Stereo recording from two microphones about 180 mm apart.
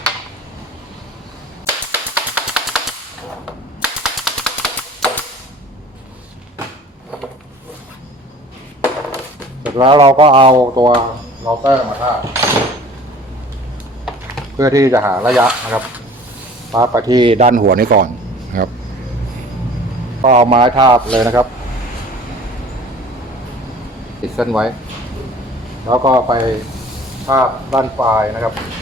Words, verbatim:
เสร็จแล้วเราก็เอาตัวเราเตอร์มาทาบเพื่อที่จะหาระยะนะครับทาบไปที่ด้านหัวนี้ก่อนนะครับก็เอาไม้ทาบเลยนะครับติดเส้นไว้แล้วก็ไปทาบด้านปลายนะครับ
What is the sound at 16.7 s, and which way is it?
Speech, 20° right (ahead or behind).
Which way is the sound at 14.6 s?
20° right (ahead or behind).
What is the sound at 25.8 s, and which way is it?
Speech, 20° right (ahead or behind).